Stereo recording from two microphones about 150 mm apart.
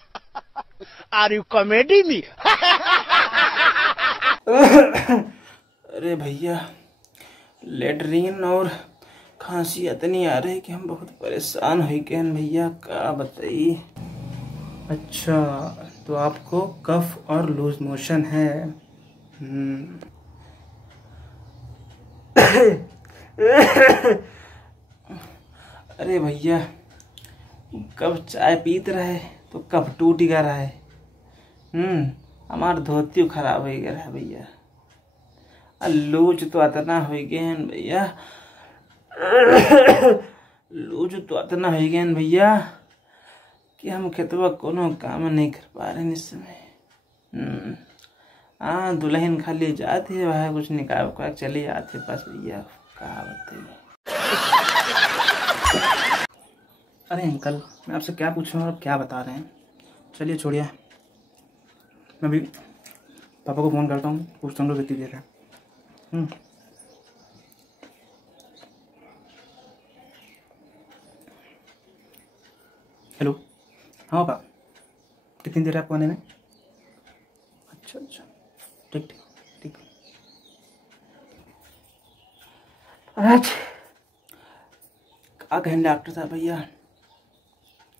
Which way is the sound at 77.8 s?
10° left (ahead or behind).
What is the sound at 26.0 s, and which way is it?
Speech, 5° left (ahead or behind).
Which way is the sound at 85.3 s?
Centre (ahead or behind).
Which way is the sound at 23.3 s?
15° left (ahead or behind).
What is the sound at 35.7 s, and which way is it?
Speech, 10° left (ahead or behind).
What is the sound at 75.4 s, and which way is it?
Speech, 5° right (ahead or behind).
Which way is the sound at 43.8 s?
10° left (ahead or behind).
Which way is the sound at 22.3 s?
20° left (ahead or behind).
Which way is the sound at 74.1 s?
Centre (ahead or behind).